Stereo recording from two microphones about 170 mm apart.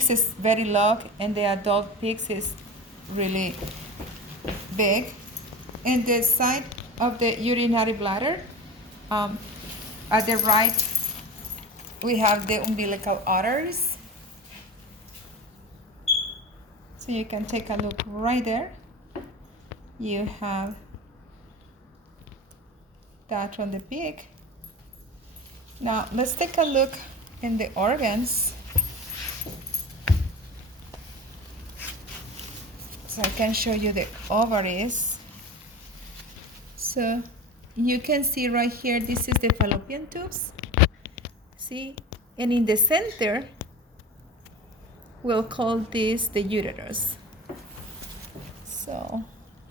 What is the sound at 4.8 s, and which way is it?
A woman's voice, 50° right (ahead or behind).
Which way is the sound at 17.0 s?
40° right (ahead or behind).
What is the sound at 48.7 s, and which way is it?
Speech, 50° right (ahead or behind).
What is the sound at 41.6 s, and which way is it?
A woman's voice, 30° right (ahead or behind).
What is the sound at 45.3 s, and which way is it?
A woman's voice, 30° right (ahead or behind).